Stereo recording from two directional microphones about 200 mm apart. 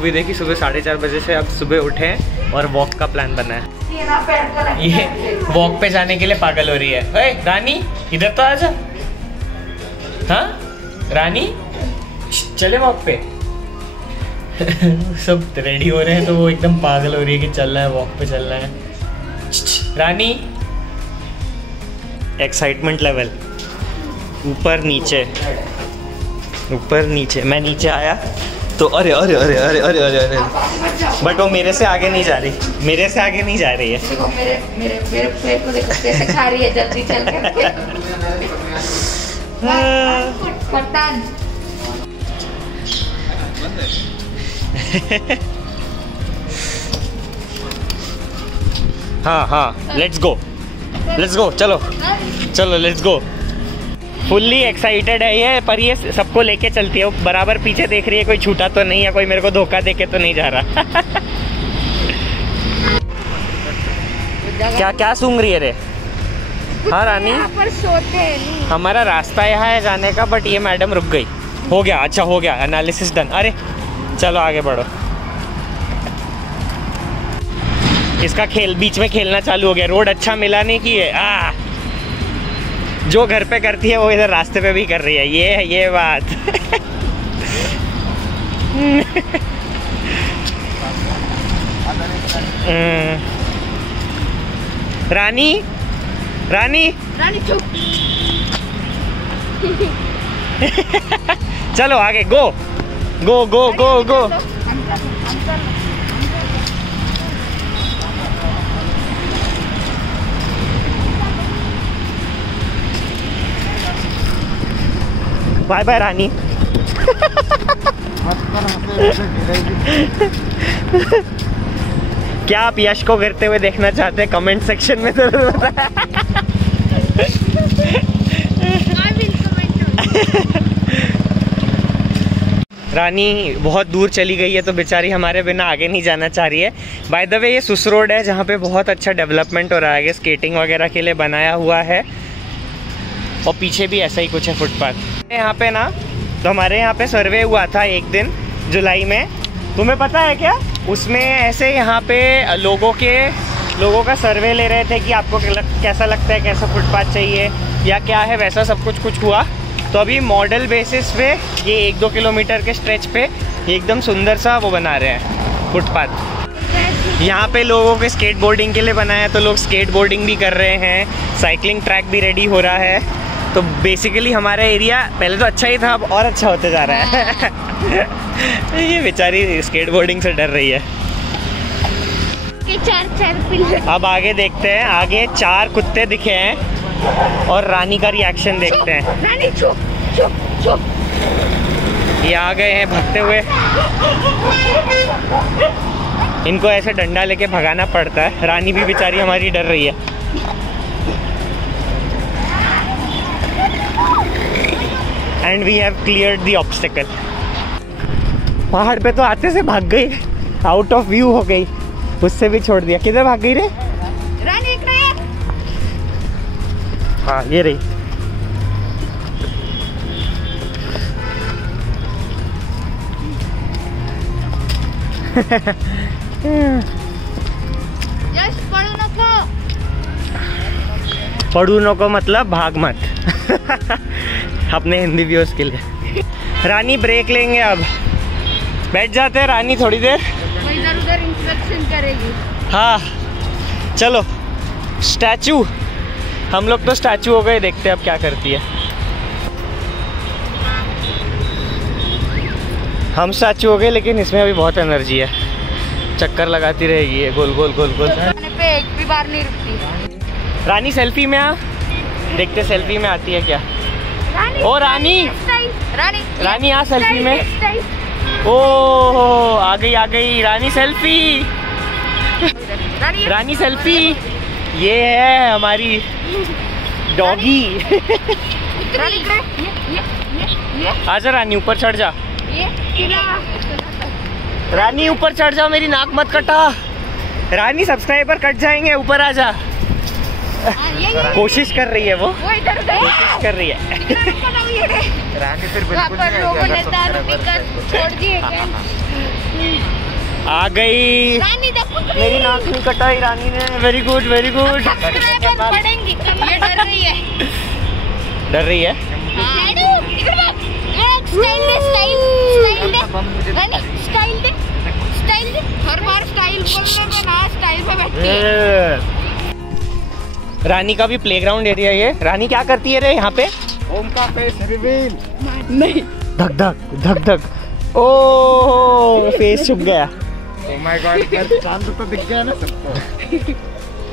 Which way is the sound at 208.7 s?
15° left (ahead or behind).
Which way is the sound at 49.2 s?
Centre (ahead or behind).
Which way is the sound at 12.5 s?
20° right (ahead or behind).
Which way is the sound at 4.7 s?
5° right (ahead or behind).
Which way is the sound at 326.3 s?
10° left (ahead or behind).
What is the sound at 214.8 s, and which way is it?
Music, 35° left (ahead or behind).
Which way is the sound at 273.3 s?
10° right (ahead or behind).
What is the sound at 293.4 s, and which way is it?
Speech, centre (ahead or behind).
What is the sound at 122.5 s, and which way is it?
Speech, 5° left (ahead or behind).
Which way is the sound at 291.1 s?
15° right (ahead or behind).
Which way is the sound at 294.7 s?
40° left (ahead or behind).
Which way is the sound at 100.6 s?
Centre (ahead or behind).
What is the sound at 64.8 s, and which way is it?
Speech, 10° right (ahead or behind).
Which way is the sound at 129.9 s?
5° left (ahead or behind).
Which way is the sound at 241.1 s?
50° right (ahead or behind).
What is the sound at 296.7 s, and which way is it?
Speech, 30° left (ahead or behind).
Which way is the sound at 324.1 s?
35° left (ahead or behind).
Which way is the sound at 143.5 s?
Centre (ahead or behind).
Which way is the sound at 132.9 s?
Centre (ahead or behind).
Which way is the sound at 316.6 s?
25° left (ahead or behind).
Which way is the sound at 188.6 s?
35° right (ahead or behind).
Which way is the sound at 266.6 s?
10° right (ahead or behind).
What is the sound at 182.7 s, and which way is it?
Speech, 30° right (ahead or behind).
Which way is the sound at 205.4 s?
15° left (ahead or behind).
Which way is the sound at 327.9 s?
15° left (ahead or behind).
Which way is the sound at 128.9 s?
60° left (ahead or behind).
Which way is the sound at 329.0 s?
40° left (ahead or behind).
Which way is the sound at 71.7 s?
Centre (ahead or behind).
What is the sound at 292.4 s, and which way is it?
Speech, 20° left (ahead or behind).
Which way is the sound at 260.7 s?
5° right (ahead or behind).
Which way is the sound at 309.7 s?
50° left (ahead or behind).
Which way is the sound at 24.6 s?
5° left (ahead or behind).